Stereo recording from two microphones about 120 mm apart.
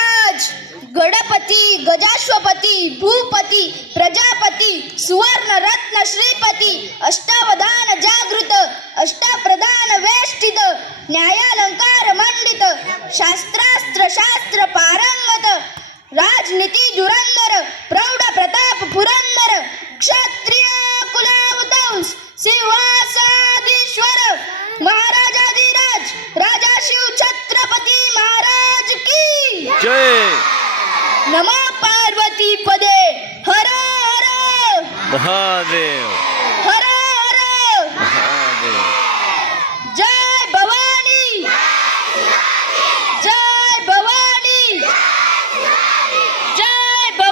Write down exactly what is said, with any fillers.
गणपती गजाश्वपती भूपती प्रजापती सुवर्ण रत्न श्रीपती अष्टावधान जागृत अष्टप्रधान वेष्टित न्यायालंकार मंडित शास्त्रास्त्र शास्त्र पारंगत राजनीती धुरंधर प्रौढ प्रताप पुरंदर क्षत्रिय कुलावतंस सिंहासनाधीश्वर महाराजाधिराज राजा शिव छत्रपती महाराज की जय। नमो पार्वती पदे हर हर महादेव हर हर महादेव। जय भवानी जय भवानी जय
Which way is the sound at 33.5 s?
25° right (ahead or behind).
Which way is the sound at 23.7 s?
30° right (ahead or behind).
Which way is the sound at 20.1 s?
30° right (ahead or behind).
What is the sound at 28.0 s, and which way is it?
Child singing, 30° right (ahead or behind).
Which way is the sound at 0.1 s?
35° right (ahead or behind).